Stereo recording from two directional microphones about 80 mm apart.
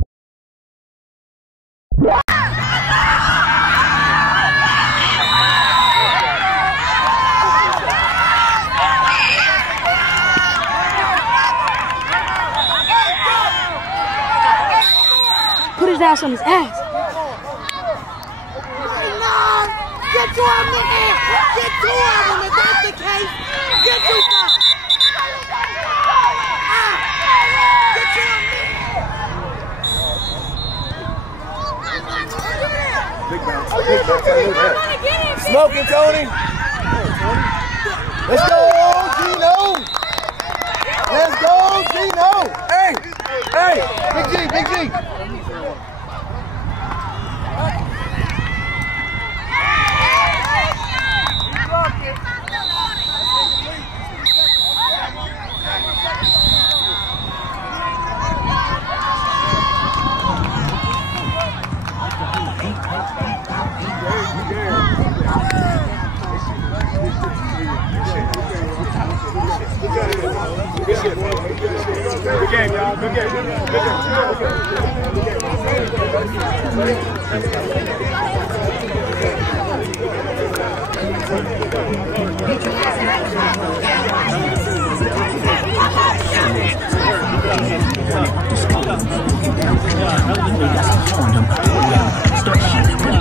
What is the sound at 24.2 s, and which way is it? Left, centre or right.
Alarm, centre.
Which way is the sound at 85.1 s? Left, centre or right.
Left.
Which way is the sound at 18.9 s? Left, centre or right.
Right.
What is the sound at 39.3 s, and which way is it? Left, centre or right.
Run, right.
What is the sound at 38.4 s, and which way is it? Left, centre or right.
Speech, right.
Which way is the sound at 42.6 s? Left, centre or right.
Right.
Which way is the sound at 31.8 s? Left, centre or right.
Centre.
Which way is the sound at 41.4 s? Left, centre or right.
Right.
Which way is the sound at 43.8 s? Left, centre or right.
Left.